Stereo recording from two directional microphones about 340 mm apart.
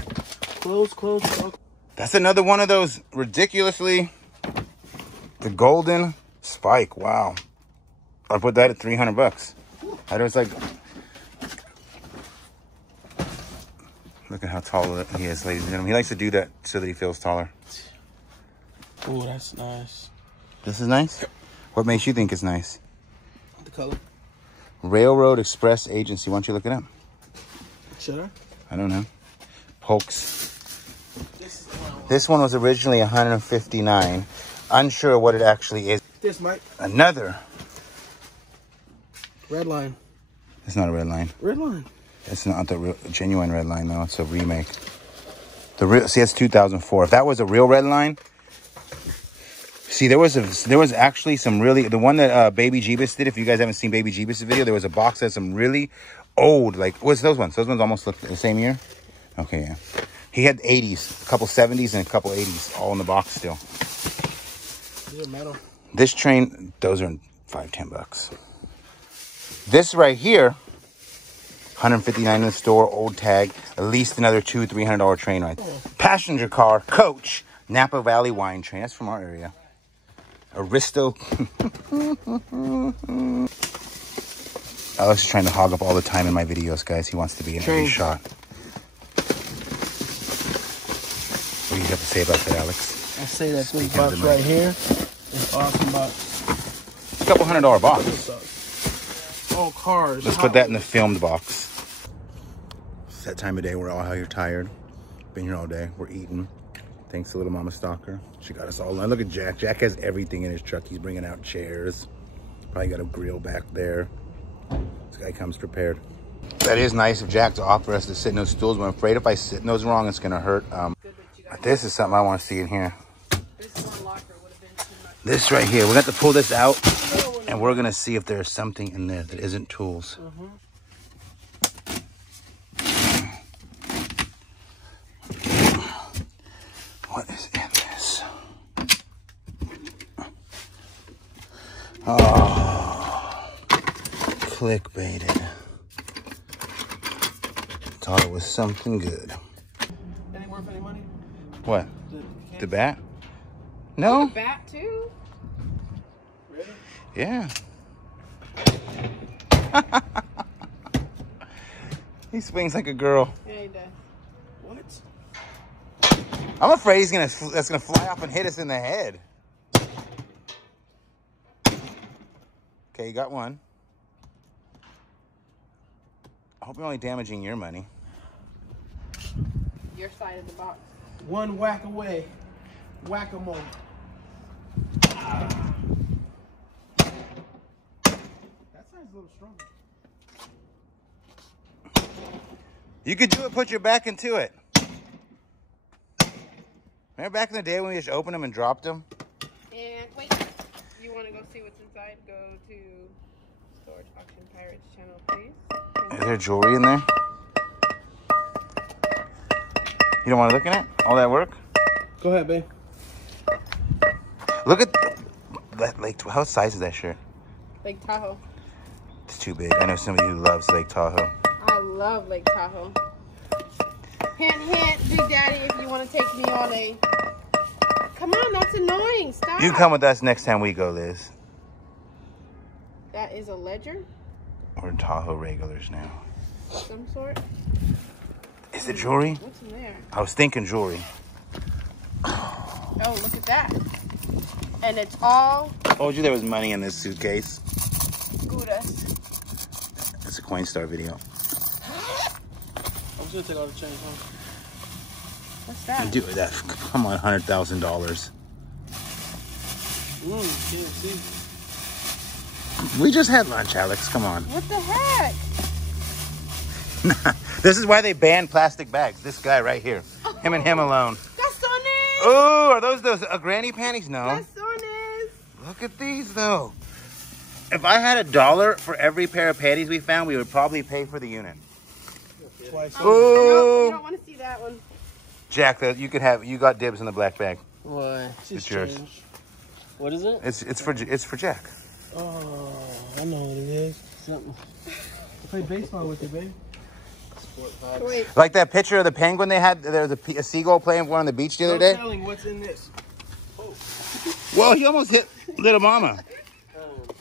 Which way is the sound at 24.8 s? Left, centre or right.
Centre.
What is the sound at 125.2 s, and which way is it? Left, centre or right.
Speech, centre.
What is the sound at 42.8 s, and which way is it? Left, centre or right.
Speech, centre.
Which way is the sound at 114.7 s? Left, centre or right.
Centre.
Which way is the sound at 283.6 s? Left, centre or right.
Centre.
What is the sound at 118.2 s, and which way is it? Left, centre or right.
Speech, centre.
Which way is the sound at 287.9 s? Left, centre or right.
Left.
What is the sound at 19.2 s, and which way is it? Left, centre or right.
Speech, centre.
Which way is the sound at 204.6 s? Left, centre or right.
Left.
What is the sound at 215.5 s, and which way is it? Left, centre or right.
Speech, centre.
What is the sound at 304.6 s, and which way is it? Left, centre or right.
Speech, left.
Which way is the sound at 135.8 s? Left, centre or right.
Centre.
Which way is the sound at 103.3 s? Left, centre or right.
Centre.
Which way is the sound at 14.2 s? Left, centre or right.
Centre.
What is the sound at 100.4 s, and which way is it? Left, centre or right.
Speech, centre.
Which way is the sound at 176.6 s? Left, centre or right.
Centre.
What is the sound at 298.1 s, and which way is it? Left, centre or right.
Speech, centre.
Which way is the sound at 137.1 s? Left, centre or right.
Centre.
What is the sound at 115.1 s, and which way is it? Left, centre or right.
Speech, centre.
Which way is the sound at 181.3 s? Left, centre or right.
Centre.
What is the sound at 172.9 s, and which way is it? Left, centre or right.
A man's voice, centre.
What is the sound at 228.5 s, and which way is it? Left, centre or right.
Speech, centre.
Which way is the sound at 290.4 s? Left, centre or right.
Centre.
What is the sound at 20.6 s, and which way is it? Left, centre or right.
Speech, centre.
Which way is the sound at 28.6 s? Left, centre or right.
Centre.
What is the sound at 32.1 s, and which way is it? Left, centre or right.
Speech, centre.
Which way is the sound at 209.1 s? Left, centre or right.
Centre.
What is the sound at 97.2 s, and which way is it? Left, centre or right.
Speech, centre.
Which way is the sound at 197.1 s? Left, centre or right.
Centre.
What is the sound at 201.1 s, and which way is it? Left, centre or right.
Speech, left.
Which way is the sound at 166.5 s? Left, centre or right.
Centre.